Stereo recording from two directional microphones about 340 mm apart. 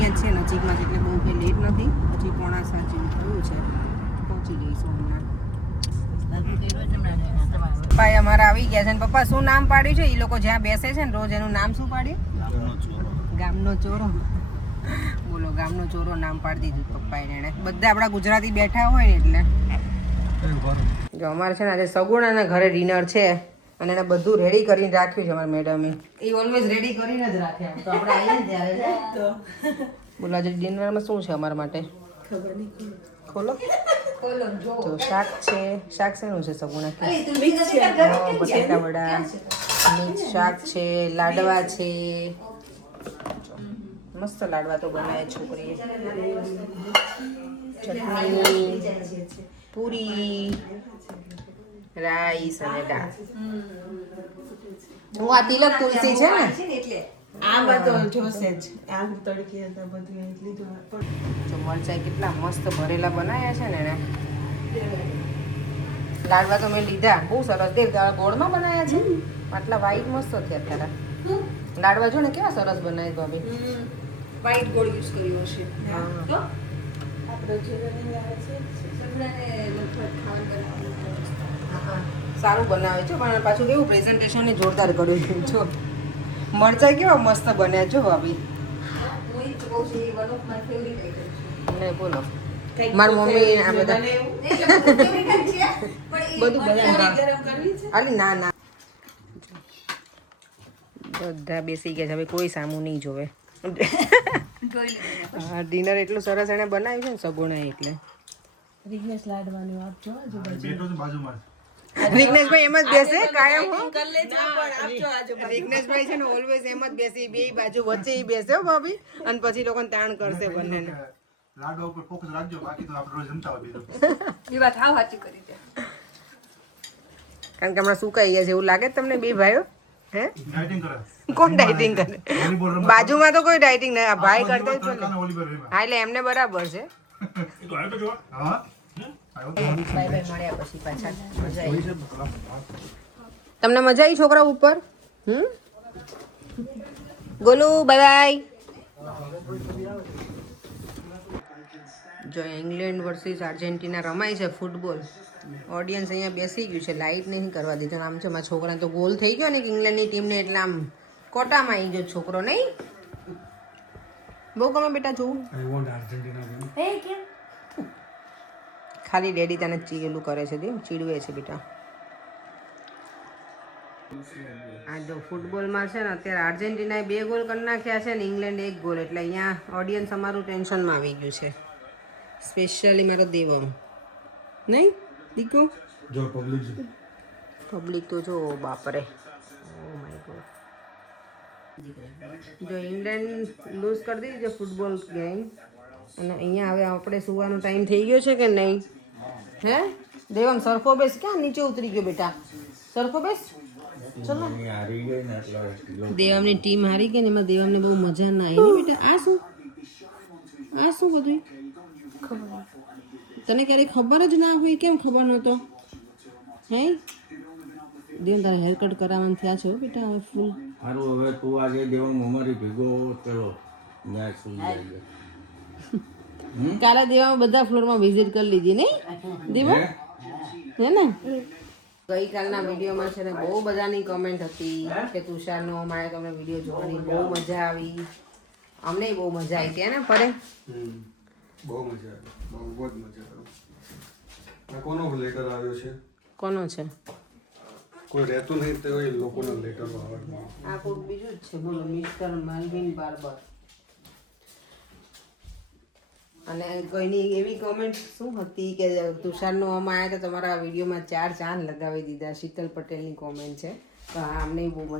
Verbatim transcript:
છે નજીકમાં જ, એટલે બહુ કંઈ લેટ નથી. હજી પોણા સાત જેવું થયું છે, પહોંચી ગઈ સોમનાથ. પપ્પા અમારા આવી ગયા છે. પપ્પા શું નામ પાડ્યું છે? એ લોકો જ્યાં બેસે છે ને રોજ એનું નામ શું પાડ્યું? ગામનો ચોરો. બોલો, ગામનો ચોરો નામ પાડી દીધું પપ્પાએ. એને બધા આપણા ગુજરાતી બેઠા હોય ને એટલે. જો અમારે છે ને આજે સગુણાના ઘરે ડિનર છે અને એને બધું રેડી કરીને રાખ્યું છે અમારા મેડમે. એ ઓલવેઝ રેડી કરીને જ રાખે. તો આપણે આવીએ ને ત્યારે તો બોલો આજે ડિનરમાં શું છે અમારા માટે? ખબર નહીં. ખોલો ખોલો. જો શાક છે. શાક શેનું છે સગુણા? બટાકા વડા, મિક્સ શાક છે, લાડવા છે. મસ્ત લાડવા તો બનાવે છોકરીએ. ચટણી, પૂરી, રાઈસ અને દાળ. હું આ તિલક તુલસી છે ને એટલે આ બધો જોશે જ. આ તડકી હતા બધું લીધું. જો મરચાઈ કેટલા મસ્ત ભરેલા બનાવ્યા છે ને એને. લાડવા તો મેં લીધા, બહુ સરસ. દેવ ગોળમાં બનાવ્યા છે, આટલા વ્હાઈટ મસ્ત થયા અત્યારે. લાડવા જો ને કેવા સરસ બનાવ્યા ભાભી. વ્હાઈટ ગોળ યુઝ કર્યો છે. હા તો આપણે જેને આવે છે સગડાને લગભગ ખાવાનું બનાવવાનું. હા સારું બનાવે છે, પણ પાછું કેવું પ્રેઝન્ટેશન ને જોરદાર કર્યું છે. જો મરચાઈ કેવા મસ્ત બન્યા છો ભાભી. નહીં બોલો, મારી મમ્મી આ બધા બધું બધા અલી ના ના બધા બેસી ગયા છે. હવે કોઈ સામું નહીં જોવે. હા ડિનર એટલું સરસ એને બનાવ્યું છે ને સગુણા એટલે. રિગ્નેશ લાડવાનું આપજો બાજુમાં. વિઘ્નેશભાઈ એમ જ બેસે કાયમ. વિઘ્નેશભાઈ છે ને ઓલવેઝ એમ જ બેસી, બે બાજુ વચ્ચે બેસે હો ભાભી, અને પછી લોકોને તાણ કરશે બંનેને. લાડવા ઉપર ફોકસ રાખજો, બાકી તો આપણે રોજ જમતા હોય બીજું. એ વાત હાવ સાચી કરી છે. કારણ કે હમણાં સુકાઈ ગયા છે એવું લાગે તમને બે ભાઈઓ? હે ડાયટિંગ કરે? કોણ ડાયટિંગ કરે? બાજુમાં તો કોઈ ડાયટિંગ નહીં, ભાઈ કરતા જ છે. હા એટલે એમને બરાબર છે. હા તમને મજા આવી છોકરા ઉપર? હમ ગોલુ બાય બાય. જો ઇંગ્લેન્ડ વર્સિસ આર્જેન્ટિના રમાય છે ફૂટબોલ. ઓડિયન્સ અહીંયા બેસી ગયું છે, લાઇટ નહીં કરવા દીધું. આમ છે મારા છોકરાને તો ગોલ થઈ ગયો ને ઇંગ્લેન્ડની ટીમને, એટલે આમ કોટામાં આવી ગયો છોકરો. નહીં બહુ ગમે બેટા જોવું? ખાલી ડેડી તને ચીડેલું કરે છે, દેવ ચીડવે છે બેટા. આ જો ફૂટબોલમાં છે ને અત્યારે આર્જેન્ટિનાએ બે ગોલ કરી નાખ્યા છે ને ઇંગ્લેન્ડ એક ગોલ, એટલે અહીંયા ઓડિયન્સ અમારું ટેન્શનમાં આવી ગયું છે. સ્પેશિયલી મારો દેવમ નહીં દીકો જો પબ્લિક પબ્લિક તો જો બાપરે. Oh my God. જો ઇંગ્લેન્ડ લૂઝ કરી દીધી છે ફૂટબોલ ગેમ, અને અહીંયા હવે આપણે સુવાનો ટાઈમ થઈ ગયો છે કે નહીં? હે દેવમ સરખો બેસ. ક્યાં નીચે ઉતરી ગયો બેટા? સરખો બેસ. ચલો દેવમની ટીમ હારી ગઈ ને એમાં દેવમને બહુ મજા ના આવી બેટા. આ શું આ શું બધું તને ક્યારેય ખબર જ ના હોય? કેમ ખબર નહોતો? હે દેવમ તારા હેર કટ કરાવવાનું થયા છે બેટા હવે ફૂલ. સારું હવે તું આજે દેવમ અમારી ભેગો પેલો ન્યાય સુઈ જાય. કાલે દેવા બધા ફ્લોરમાં વિઝિટ કરી લીધી નહીં દેવા હે ને? ગઈકાલના વિડીયોમાં છે ને બહુ બધાની કમેન્ટ હતી કે તુષારનો અમારે તમને વિડીયો જોવાની બહુ મજા આવી. અમને બહુ મજા આવી હતી ને ફરે. બહુ મજા આવી, બહુ જ મજા આવી. કોનો લેટર આવ્યો છે? કોનો છે? કોઈ રહેતું નહીં તો એ લોકોનો લેટર આવે. આ કોઈ બીજું જ છે. બોલો મિસ્ટર માલવિન બાર્બર. અને કોઈની એવી કોમેન્ટ શું હતી કે તુષારનો આમાં આવ્યા તો તમારા વિડીયોમાં ચાર ચાંદ લગાવી દીધા. શીતલ પટેલની કોમેન્ટ છે. તો હા અમને બહુ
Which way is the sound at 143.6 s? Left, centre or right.
Centre.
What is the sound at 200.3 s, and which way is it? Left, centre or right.
Speech, centre.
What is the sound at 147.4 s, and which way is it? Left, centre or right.
Speech, centre.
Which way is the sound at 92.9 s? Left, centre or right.
Centre.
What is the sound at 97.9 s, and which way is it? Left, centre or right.
Speech, centre.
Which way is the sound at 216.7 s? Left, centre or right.
Centre.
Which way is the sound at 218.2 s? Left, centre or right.
Centre.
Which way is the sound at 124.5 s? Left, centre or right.
Left.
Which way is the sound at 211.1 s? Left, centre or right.
Right.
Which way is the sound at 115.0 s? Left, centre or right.
Right.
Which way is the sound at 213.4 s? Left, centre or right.
Centre.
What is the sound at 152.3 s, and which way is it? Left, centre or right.
Speech, centre.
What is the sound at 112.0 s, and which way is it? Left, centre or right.
Speech, centre.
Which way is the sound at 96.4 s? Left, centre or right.
Centre.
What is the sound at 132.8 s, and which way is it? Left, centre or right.
Speech, centre.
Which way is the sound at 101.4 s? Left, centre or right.
Centre.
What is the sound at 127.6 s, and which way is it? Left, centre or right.
A woman's voice, centre.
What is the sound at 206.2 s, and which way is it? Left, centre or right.
Speech, centre.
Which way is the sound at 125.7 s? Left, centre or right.
Centre.